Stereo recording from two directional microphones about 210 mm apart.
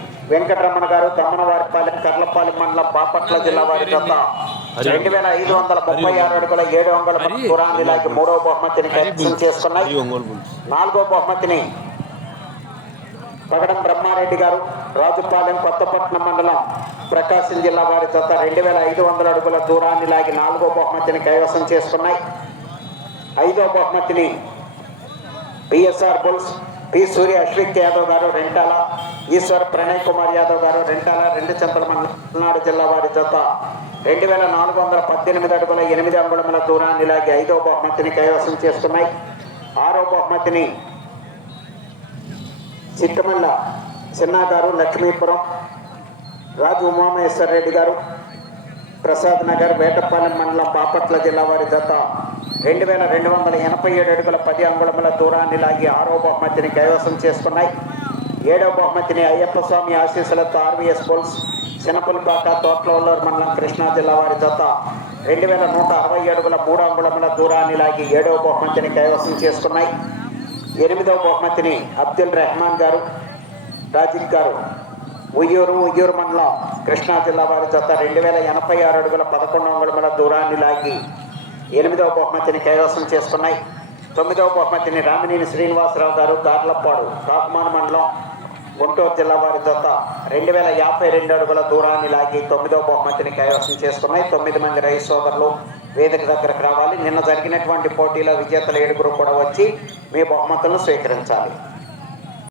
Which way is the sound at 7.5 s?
25° left (ahead or behind).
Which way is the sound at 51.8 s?
40° left (ahead or behind).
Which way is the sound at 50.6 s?
30° left (ahead or behind).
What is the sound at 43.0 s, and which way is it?
Speech, 35° left (ahead or behind).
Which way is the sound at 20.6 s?
40° left (ahead or behind).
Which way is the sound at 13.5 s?
30° left (ahead or behind).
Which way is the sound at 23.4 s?
25° left (ahead or behind).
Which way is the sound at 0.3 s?
35° left (ahead or behind).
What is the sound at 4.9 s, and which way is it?
A man's voice, 30° left (ahead or behind).